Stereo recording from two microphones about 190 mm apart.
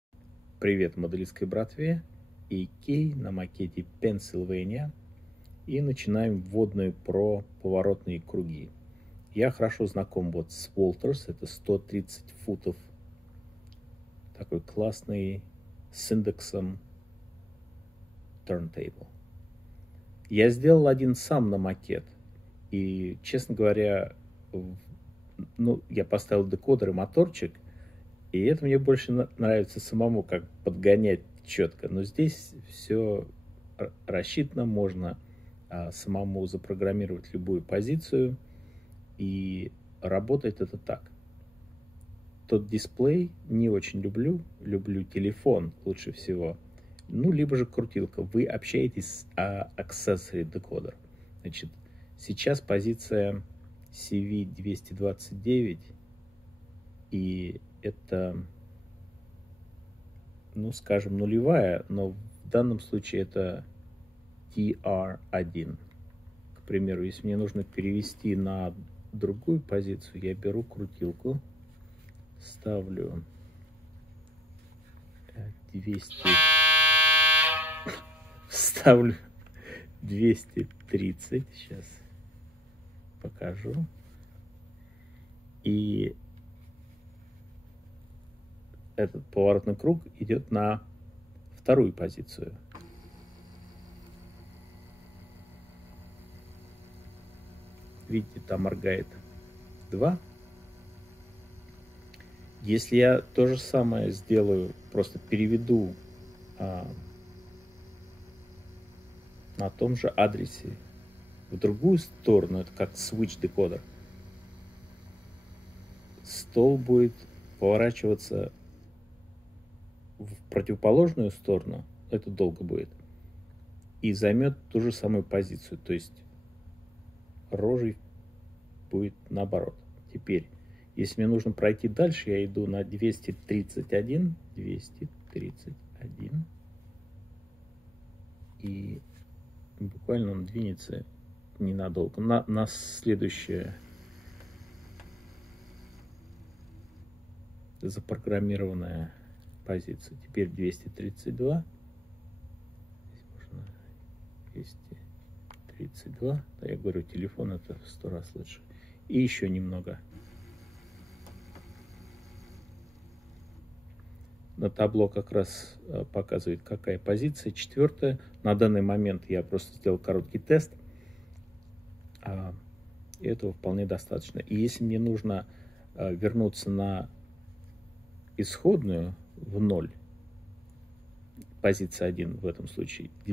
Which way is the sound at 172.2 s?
Centre (ahead or behind).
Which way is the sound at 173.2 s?
Centre (ahead or behind).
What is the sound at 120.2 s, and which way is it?
Speech, centre (ahead or behind).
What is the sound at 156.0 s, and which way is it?
Speech, centre (ahead or behind).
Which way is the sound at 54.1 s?
5° right (ahead or behind).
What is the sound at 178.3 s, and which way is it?
Speech, centre (ahead or behind).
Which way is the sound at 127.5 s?
Centre (ahead or behind).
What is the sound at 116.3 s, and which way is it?
Speech, centre (ahead or behind).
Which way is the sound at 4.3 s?
Centre (ahead or behind).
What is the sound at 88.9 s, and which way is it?
Speech, centre (ahead or behind).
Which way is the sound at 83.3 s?
Centre (ahead or behind).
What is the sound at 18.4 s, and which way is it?
Speech, centre (ahead or behind).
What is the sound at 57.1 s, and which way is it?
Speech, centre (ahead or behind).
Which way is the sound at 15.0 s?
Centre (ahead or behind).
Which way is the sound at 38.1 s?
Centre (ahead or behind).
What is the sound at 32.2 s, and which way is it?
Speech, 50° right (ahead or behind).